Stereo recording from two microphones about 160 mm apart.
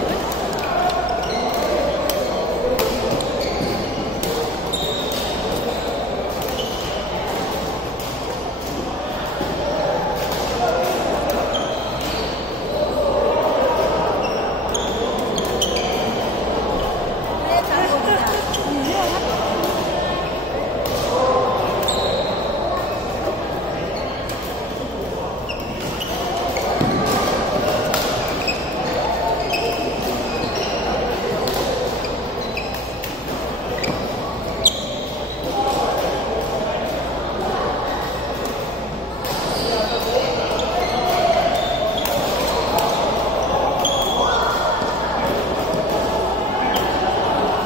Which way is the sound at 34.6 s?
55° right (ahead or behind).